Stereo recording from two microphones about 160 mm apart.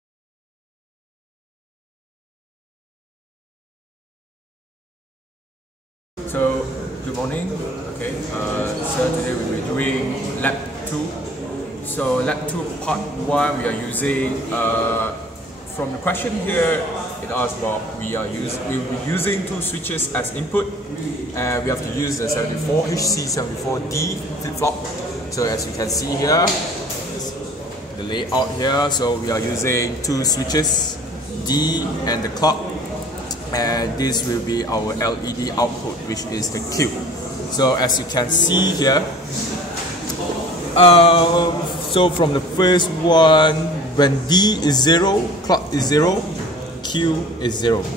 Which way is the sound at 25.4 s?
20° left (ahead or behind).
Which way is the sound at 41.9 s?
30° left (ahead or behind).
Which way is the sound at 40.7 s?
40° left (ahead or behind).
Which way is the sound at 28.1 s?
25° left (ahead or behind).